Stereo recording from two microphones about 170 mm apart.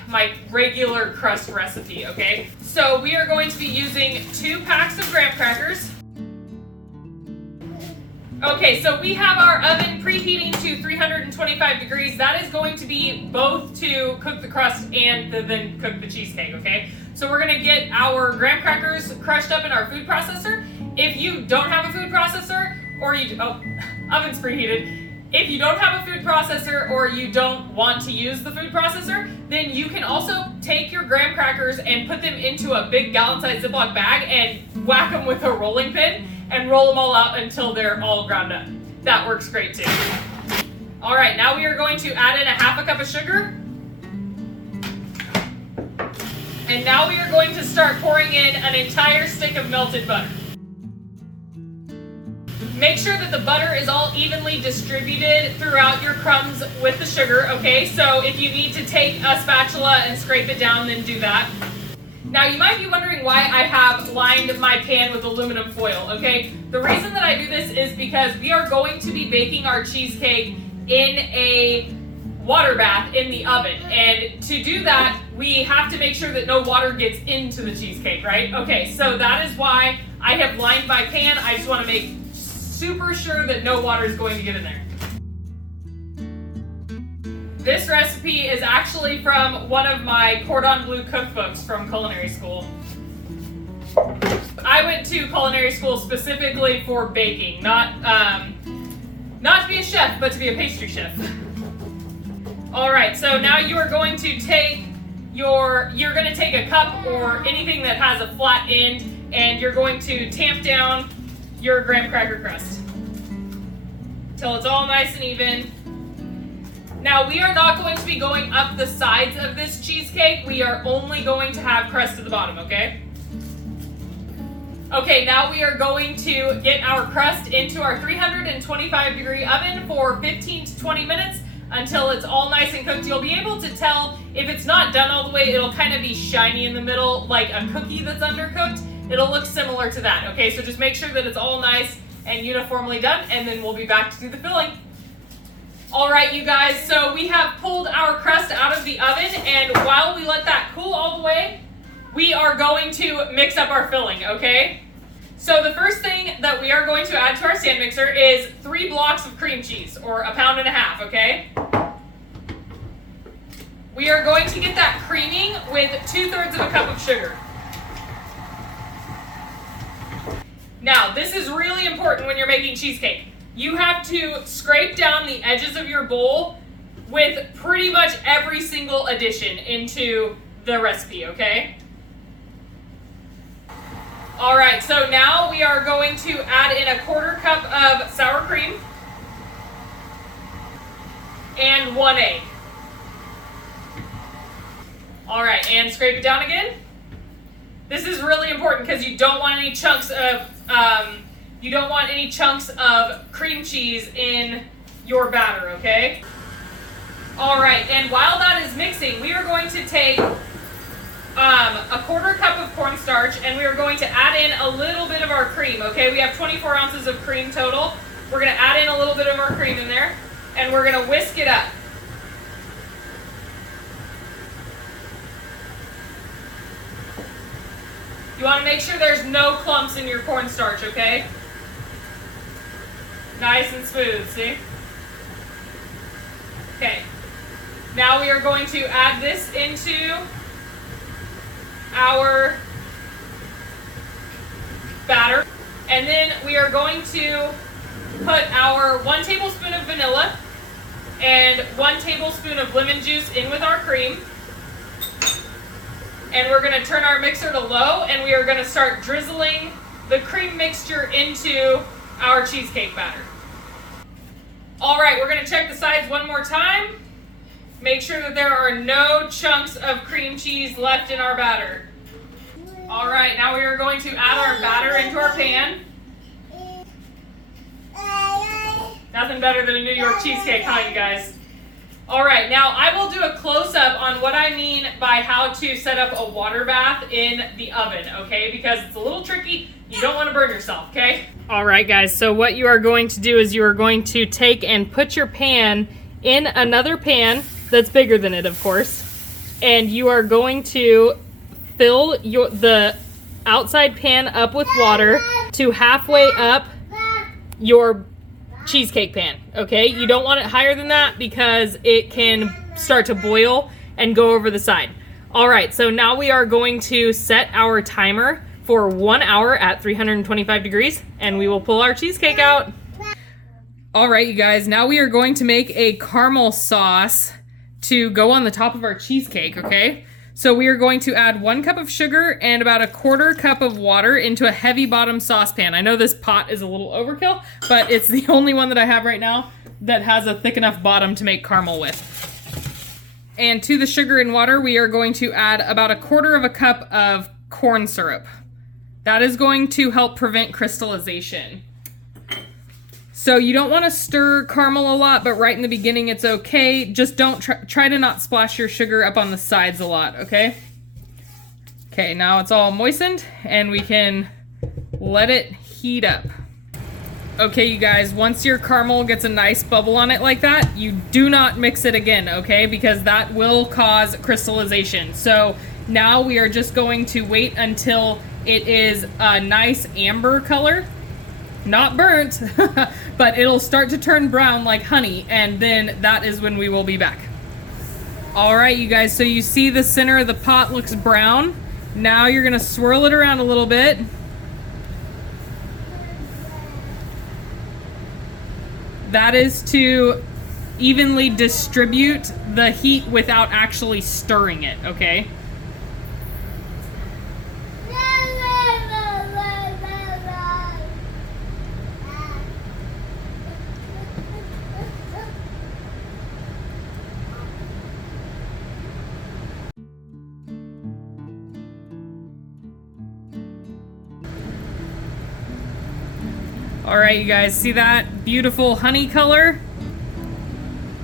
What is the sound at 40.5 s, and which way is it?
Music, 5° right (ahead or behind).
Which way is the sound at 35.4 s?
10° right (ahead or behind).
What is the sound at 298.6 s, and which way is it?
Speech, 10° right (ahead or behind).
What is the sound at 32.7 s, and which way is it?
Speech, 10° right (ahead or behind).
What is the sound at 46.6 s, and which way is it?
Speech, 5° right (ahead or behind).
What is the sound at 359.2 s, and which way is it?
Speech, 70° left (ahead or behind).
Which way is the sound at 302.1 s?
Centre (ahead or behind).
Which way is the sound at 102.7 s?
5° right (ahead or behind).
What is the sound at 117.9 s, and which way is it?
A woman's voice, 5° right (ahead or behind).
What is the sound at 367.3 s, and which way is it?
A woman's voice, 85° left.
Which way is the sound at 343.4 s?
80° left.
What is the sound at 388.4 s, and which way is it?
Speech, 75° left (ahead or behind).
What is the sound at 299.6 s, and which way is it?
A woman's voice, centre (ahead or behind).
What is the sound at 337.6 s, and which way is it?
Speech, 75° left (ahead or behind).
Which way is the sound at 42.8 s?
Centre (ahead or behind).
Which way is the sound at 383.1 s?
65° left (ahead or behind).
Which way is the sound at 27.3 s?
10° right (ahead or behind).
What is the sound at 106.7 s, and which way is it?
A woman's voice, 10° right (ahead or behind).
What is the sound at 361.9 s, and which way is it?
Speech, 65° left (ahead or behind).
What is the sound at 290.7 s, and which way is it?
A woman's voice, 5° right (ahead or behind).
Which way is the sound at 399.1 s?
65° left (ahead or behind).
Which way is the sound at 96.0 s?
10° right (ahead or behind).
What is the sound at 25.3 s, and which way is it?
Speech, 10° right (ahead or behind).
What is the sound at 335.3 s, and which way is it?
Speech, 85° left.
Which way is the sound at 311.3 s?
Centre (ahead or behind).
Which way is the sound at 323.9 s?
90° left.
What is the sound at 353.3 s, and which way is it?
Speech, 70° left (ahead or behind).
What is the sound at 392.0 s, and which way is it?
Speech, 75° left (ahead or behind).